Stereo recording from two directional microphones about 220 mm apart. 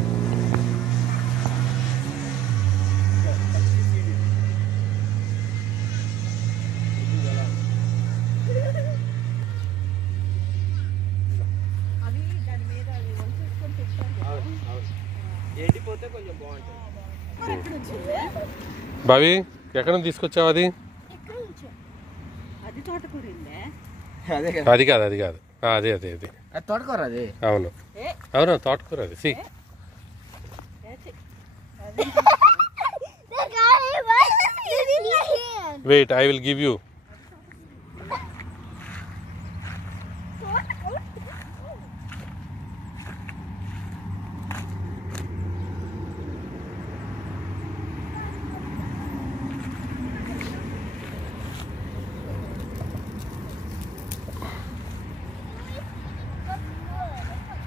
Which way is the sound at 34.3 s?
30° right (ahead or behind).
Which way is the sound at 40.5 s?
40° left (ahead or behind).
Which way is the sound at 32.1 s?
20° right (ahead or behind).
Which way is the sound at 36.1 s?
Centre (ahead or behind).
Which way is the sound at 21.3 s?
15° left (ahead or behind).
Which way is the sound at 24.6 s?
10° right (ahead or behind).